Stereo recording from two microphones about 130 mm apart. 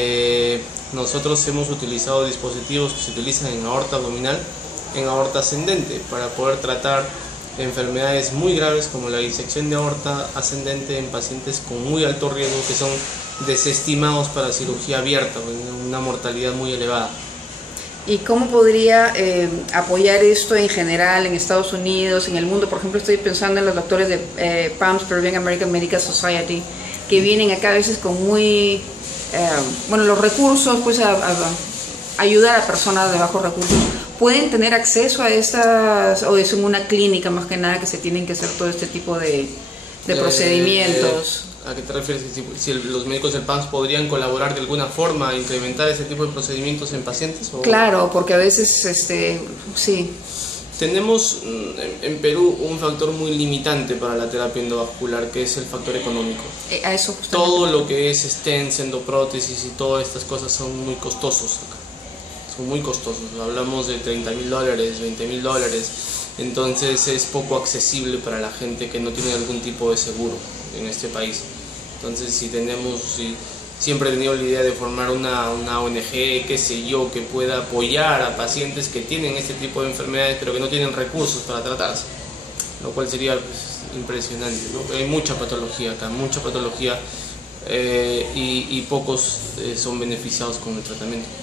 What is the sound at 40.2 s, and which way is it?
Speech, 15° right (ahead or behind).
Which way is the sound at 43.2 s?
5° right (ahead or behind).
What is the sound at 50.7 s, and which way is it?
A man's voice, centre (ahead or behind).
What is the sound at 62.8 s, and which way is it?
A man's voice, 10° right (ahead or behind).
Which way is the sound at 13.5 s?
10° right (ahead or behind).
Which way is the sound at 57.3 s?
5° right (ahead or behind).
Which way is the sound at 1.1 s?
5° right (ahead or behind).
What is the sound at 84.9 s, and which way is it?
Speech, 5° right (ahead or behind).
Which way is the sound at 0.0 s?
5° right (ahead or behind).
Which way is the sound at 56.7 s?
20° right (ahead or behind).